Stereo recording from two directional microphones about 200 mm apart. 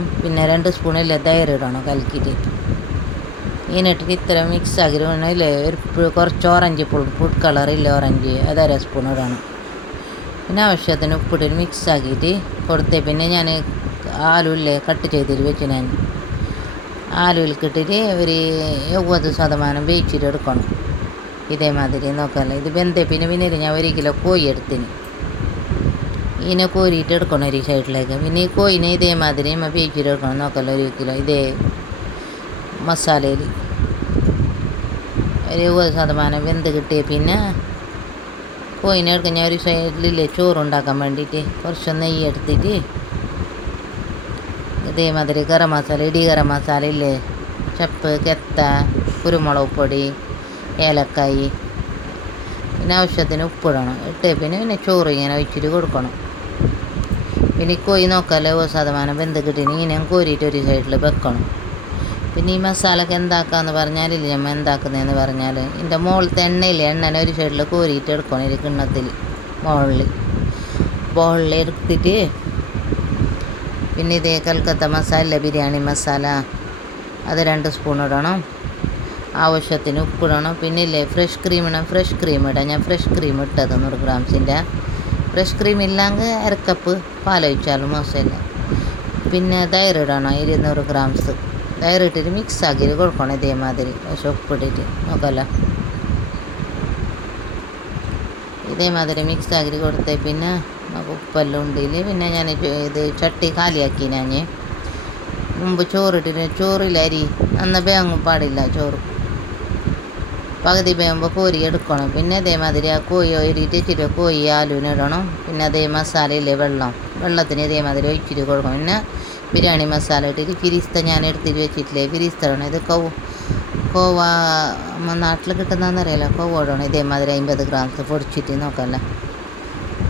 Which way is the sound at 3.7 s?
25° left (ahead or behind).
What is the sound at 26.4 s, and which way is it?
Speech, 20° left (ahead or behind).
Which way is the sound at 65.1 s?
20° left (ahead or behind).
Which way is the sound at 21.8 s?
20° left (ahead or behind).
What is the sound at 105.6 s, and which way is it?
Speech, 15° left (ahead or behind).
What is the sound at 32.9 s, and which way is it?
Speech, 25° left (ahead or behind).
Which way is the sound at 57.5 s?
15° left (ahead or behind).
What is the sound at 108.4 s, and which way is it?
Speech, 20° left (ahead or behind).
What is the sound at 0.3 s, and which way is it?
Speech, 20° left (ahead or behind).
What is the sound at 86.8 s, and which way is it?
Speech, 20° left (ahead or behind).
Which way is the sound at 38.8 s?
25° left (ahead or behind).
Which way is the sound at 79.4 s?
20° left (ahead or behind).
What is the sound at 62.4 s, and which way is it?
Speech, 20° left (ahead or behind).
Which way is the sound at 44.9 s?
25° left (ahead or behind).